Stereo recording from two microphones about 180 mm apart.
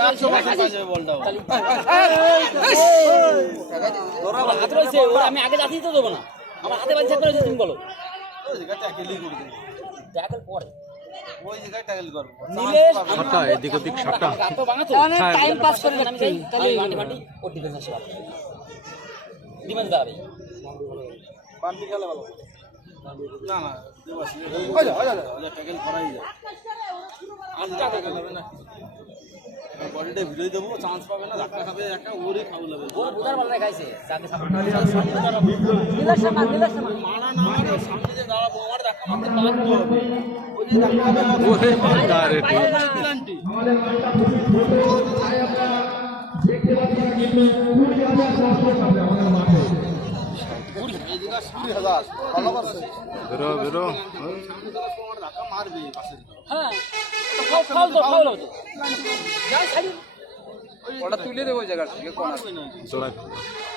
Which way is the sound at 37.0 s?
50° right (ahead or behind).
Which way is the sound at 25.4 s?
40° right (ahead or behind).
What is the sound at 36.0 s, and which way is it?
Speech, 20° right (ahead or behind).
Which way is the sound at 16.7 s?
45° right (ahead or behind).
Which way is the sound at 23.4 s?
35° right (ahead or behind).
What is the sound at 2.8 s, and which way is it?
Speech, 25° right (ahead or behind).